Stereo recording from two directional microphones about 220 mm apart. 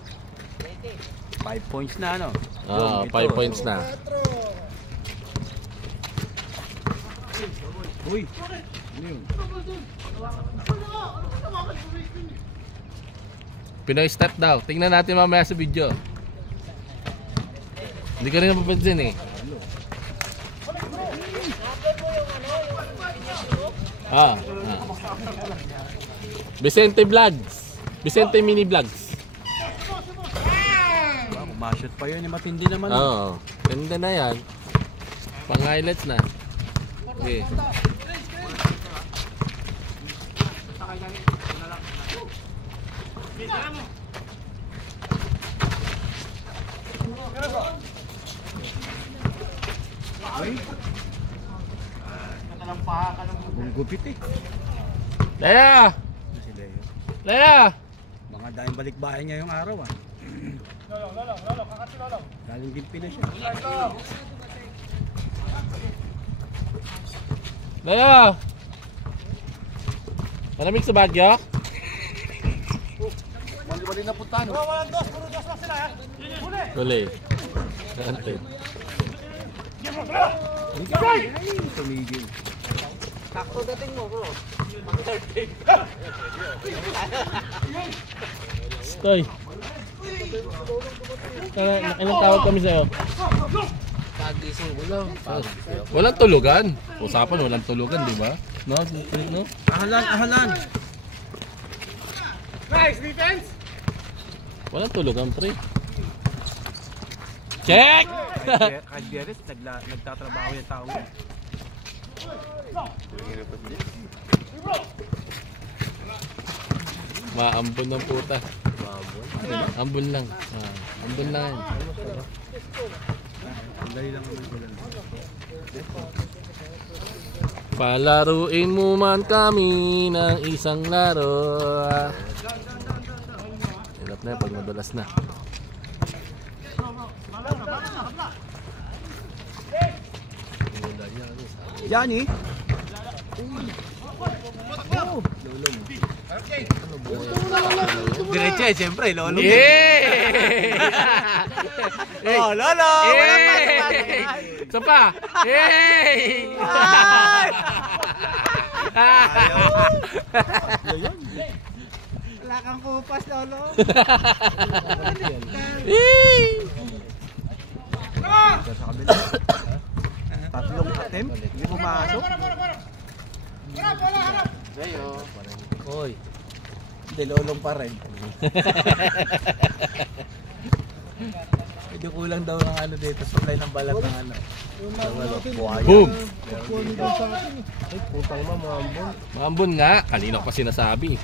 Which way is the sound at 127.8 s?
25° left (ahead or behind).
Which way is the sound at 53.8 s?
50° left (ahead or behind).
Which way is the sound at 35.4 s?
40° left (ahead or behind).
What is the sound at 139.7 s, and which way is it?
Clip-clop, 30° right (ahead or behind).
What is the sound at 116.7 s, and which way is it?
Clip-clop, 15° right (ahead or behind).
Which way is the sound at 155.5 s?
40° left (ahead or behind).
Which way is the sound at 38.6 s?
5° right (ahead or behind).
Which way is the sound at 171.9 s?
45° left (ahead or behind).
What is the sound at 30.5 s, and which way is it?
Cat, 40° left (ahead or behind).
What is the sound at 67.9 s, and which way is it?
Speech, 30° left (ahead or behind).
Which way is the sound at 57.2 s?
35° left (ahead or behind).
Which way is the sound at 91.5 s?
30° left (ahead or behind).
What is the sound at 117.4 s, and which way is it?
Speech, 35° left (ahead or behind).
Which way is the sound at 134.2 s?
15° right (ahead or behind).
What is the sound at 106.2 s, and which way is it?
Clip-clop, 10° right (ahead or behind).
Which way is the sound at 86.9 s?
Centre (ahead or behind).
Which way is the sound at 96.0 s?
45° left (ahead or behind).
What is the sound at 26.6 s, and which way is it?
Speech, 25° right (ahead or behind).